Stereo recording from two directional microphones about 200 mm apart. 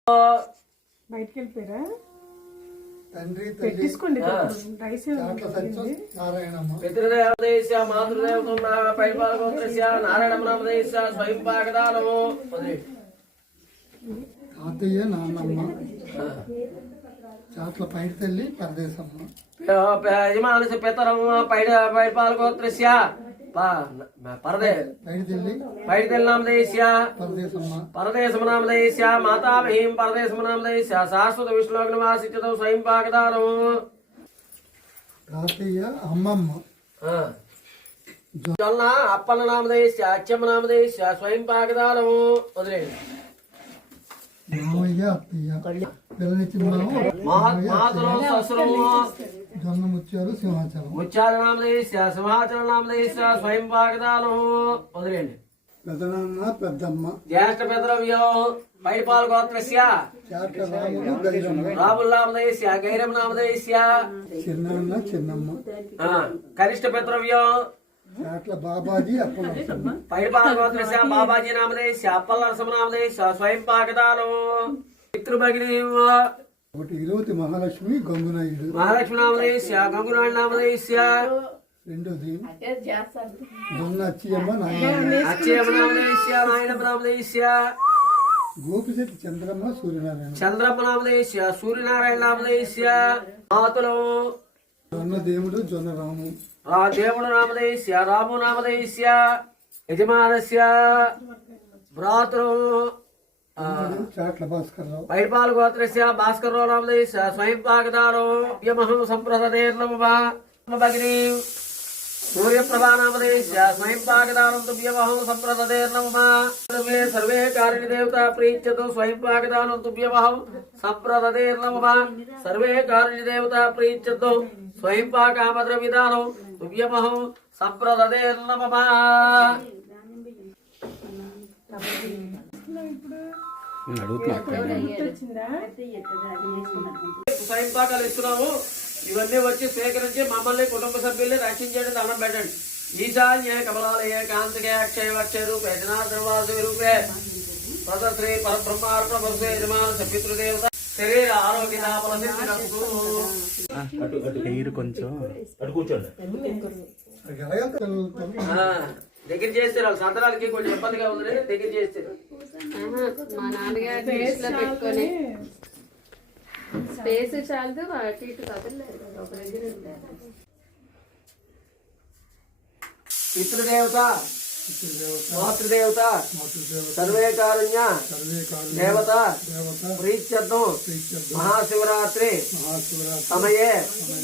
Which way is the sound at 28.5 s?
5° right (ahead or behind).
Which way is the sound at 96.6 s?
10° right (ahead or behind).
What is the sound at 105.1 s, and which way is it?
Speech, 15° right (ahead or behind).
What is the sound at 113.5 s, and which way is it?
Speech, 15° right (ahead or behind).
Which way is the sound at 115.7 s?
20° right (ahead or behind).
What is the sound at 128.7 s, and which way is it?
Speech, 10° right (ahead or behind).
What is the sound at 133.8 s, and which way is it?
Speech, centre (ahead or behind).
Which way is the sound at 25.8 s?
5° right (ahead or behind).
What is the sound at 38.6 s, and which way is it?
Speech, 15° right (ahead or behind).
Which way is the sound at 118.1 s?
10° right (ahead or behind).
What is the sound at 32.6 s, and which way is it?
Speech, 5° right (ahead or behind).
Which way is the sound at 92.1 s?
20° right (ahead or behind).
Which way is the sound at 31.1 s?
5° right (ahead or behind).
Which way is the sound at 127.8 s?
20° right (ahead or behind).